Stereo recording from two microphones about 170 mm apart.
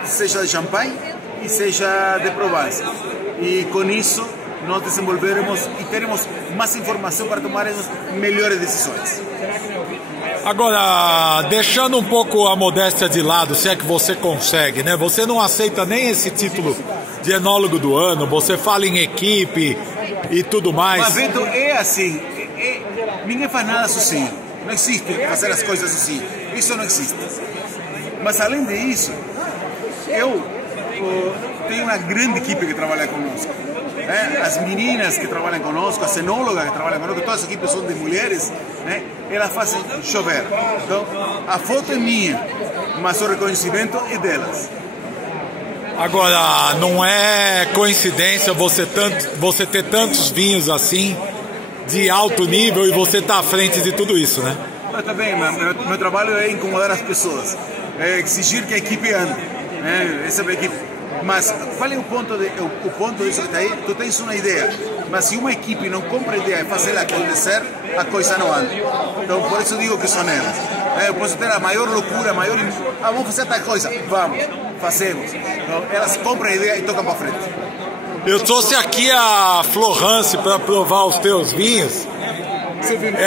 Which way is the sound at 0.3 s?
20° right (ahead or behind).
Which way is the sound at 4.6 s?
15° right (ahead or behind).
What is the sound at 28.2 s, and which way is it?
Speech, 15° right (ahead or behind).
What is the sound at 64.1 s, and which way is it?
A man's voice, 20° right (ahead or behind).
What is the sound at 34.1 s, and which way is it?
Speech, 15° right (ahead or behind).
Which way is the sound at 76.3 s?
20° right (ahead or behind).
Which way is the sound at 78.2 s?
Centre (ahead or behind).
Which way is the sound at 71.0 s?
20° right (ahead or behind).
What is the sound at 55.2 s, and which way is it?
A man's voice, 10° right (ahead or behind).